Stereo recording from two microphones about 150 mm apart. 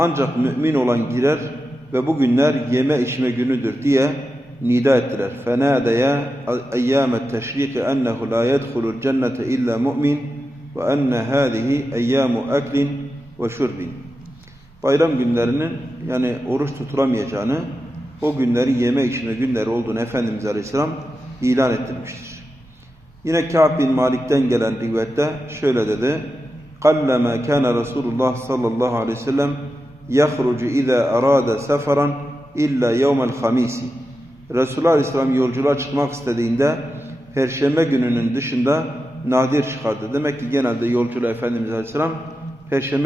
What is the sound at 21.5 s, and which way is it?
A man's voice, 20° right (ahead or behind).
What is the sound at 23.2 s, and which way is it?
A man's voice, 20° right (ahead or behind).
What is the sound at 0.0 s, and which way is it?
A man's voice, 15° right (ahead or behind).